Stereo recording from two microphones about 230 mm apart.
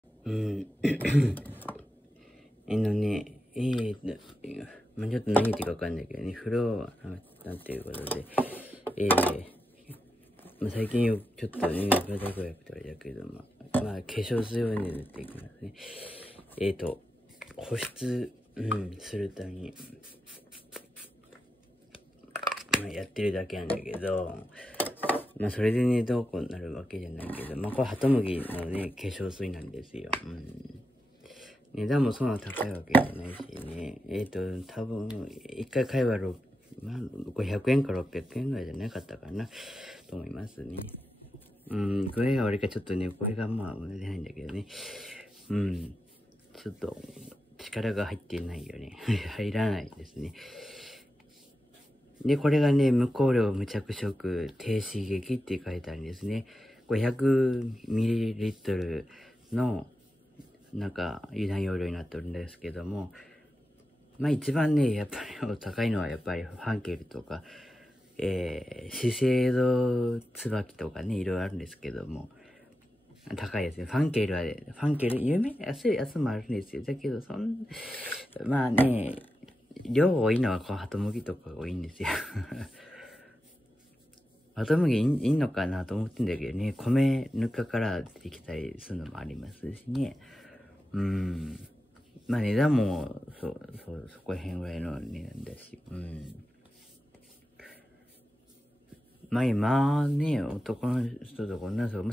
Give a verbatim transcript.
うん。えのね、えーと、まあ、ちょっと何言ってるかわかんないけどね、風呂は、なんていうことで、えー、まあ、最近よくちょっとね、体が弱くてあれだけど、まあ、まあ、化粧水をね、塗っていきますね。えーと、保湿、うん、するために、まあ、やってるだけなんだけど、まあ、それでね、どうこうなるわけじゃないけど、まあ、これ、ハトムギのね、化粧水なんですよ。うん。値段もそんな高いわけじゃないしね。えっと、多分、一回買えばごひゃくえんかろっぴゃくえんぐらいじゃなかったかな、と思いますね。うん、具合が悪いかちょっとね、これがまあ、出ないんだけどね。うん。ちょっと、力が入ってないよね。入らないですね。で、これがね、無香料無着色低刺激って書いてあるんですね。ごひゃくミリリットル の、なんか、油断容量になってるんですけども、まあ一番ね、やっぱり高いのはやっぱりファンケルとか、えー、資生堂椿とかね、いろいろあるんですけども、高いですね。ファンケルは、ファンケル、有名、安いやつもあるんですよ。だけど、そん、まあね、量多いのはこう、ハトムギとかが多いんですよ。ハトムギいいのかなと思ってんだけどね、米ぬかから出てきたりするのもありますしね。うん。まあ値段も、そう、そう、そこら辺ぐらいの値段だし。うん。まあ今ね、男の人と女の人が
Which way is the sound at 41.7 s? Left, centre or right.
Centre.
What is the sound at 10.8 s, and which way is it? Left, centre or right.
Speech, centre.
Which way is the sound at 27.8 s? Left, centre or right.
Centre.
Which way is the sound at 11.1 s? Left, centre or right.
Centre.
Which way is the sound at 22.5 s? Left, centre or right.
Centre.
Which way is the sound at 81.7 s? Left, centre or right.
Centre.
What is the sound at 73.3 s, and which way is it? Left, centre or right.
Speech, centre.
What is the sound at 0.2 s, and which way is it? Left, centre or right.
Speech, centre.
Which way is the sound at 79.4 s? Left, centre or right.
Centre.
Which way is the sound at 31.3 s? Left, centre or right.
Centre.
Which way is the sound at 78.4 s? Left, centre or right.
Centre.